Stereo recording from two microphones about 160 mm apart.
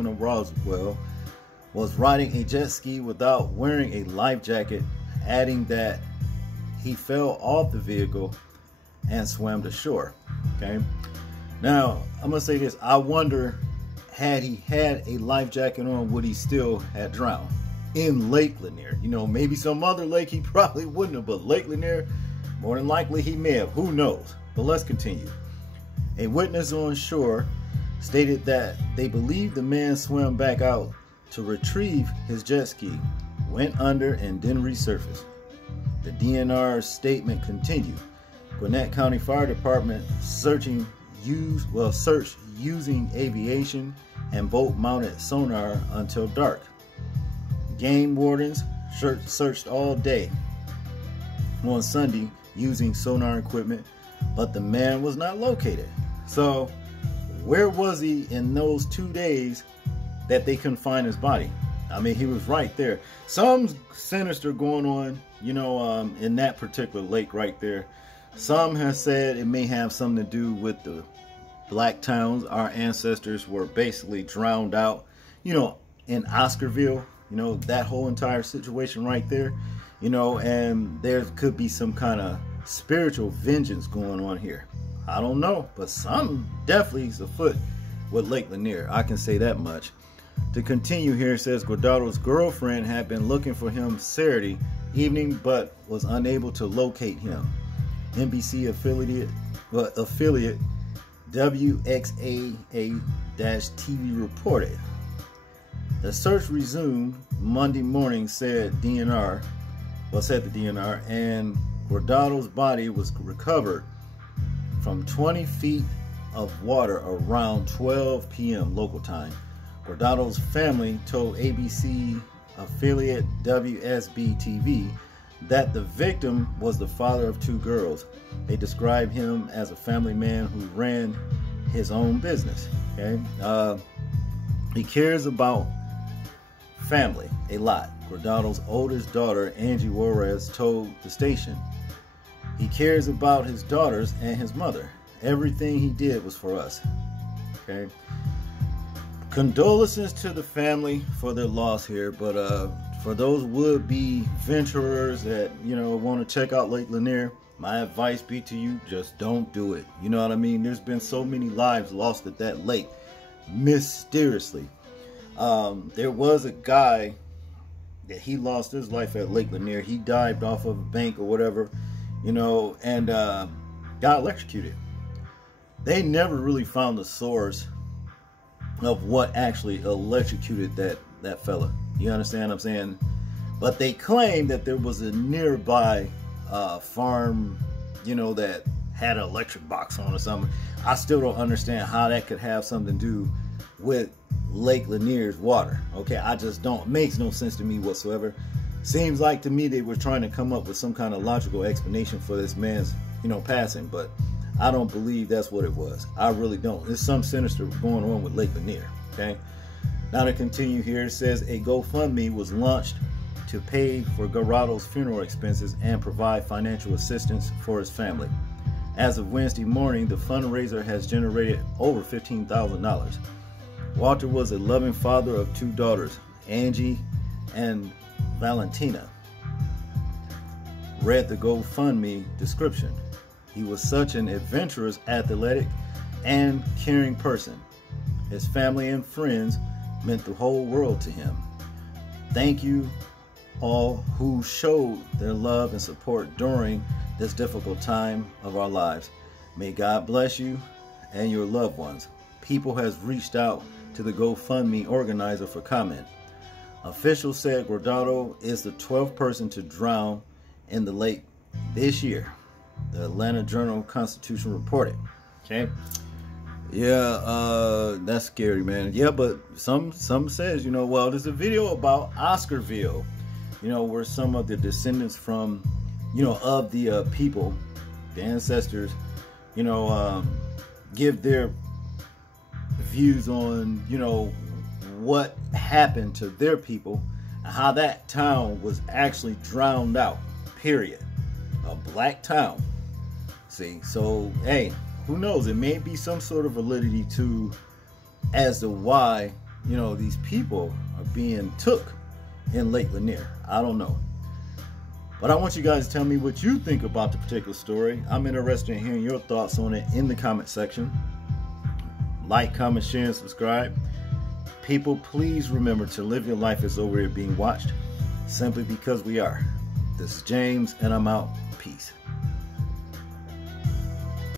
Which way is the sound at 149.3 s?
15° left (ahead or behind).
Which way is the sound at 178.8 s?
15° left (ahead or behind).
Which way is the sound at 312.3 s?
5° right (ahead or behind).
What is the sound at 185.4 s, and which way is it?
Speech, 15° left (ahead or behind).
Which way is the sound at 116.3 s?
20° left (ahead or behind).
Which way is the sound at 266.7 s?
10° left (ahead or behind).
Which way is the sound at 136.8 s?
15° left (ahead or behind).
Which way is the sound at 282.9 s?
10° left (ahead or behind).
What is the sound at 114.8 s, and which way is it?
Speech, 20° left (ahead or behind).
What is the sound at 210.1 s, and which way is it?
Speech, 20° left (ahead or behind).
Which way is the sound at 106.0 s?
20° left (ahead or behind).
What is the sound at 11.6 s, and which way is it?
Speech, 15° left (ahead or behind).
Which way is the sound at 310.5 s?
Centre (ahead or behind).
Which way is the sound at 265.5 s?
5° right (ahead or behind).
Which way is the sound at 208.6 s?
20° left (ahead or behind).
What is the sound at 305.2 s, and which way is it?
Speech, 15° left (ahead or behind).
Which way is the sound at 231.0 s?
15° left (ahead or behind).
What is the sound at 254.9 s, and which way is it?
Speech, 15° left (ahead or behind).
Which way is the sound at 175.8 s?
15° left (ahead or behind).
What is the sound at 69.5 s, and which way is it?
Speech, 20° left (ahead or behind).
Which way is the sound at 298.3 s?
15° left (ahead or behind).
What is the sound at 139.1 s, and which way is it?
Speech, 20° left (ahead or behind).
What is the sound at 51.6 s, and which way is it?
Speech, 20° left (ahead or behind).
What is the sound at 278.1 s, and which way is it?
Speech, 15° left (ahead or behind).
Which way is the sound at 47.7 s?
20° left (ahead or behind).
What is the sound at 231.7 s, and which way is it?
Speech, 15° left (ahead or behind).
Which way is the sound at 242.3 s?
15° left (ahead or behind).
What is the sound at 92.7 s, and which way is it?
Speech, 15° left (ahead or behind).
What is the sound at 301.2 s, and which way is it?
Speech, 15° left (ahead or behind).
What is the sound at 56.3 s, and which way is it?
Speech, 5° left (ahead or behind).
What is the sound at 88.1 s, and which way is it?
Speech, centre (ahead or behind).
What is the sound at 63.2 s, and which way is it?
Speech, centre (ahead or behind).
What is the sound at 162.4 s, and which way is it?
Speech, 20° left (ahead or behind).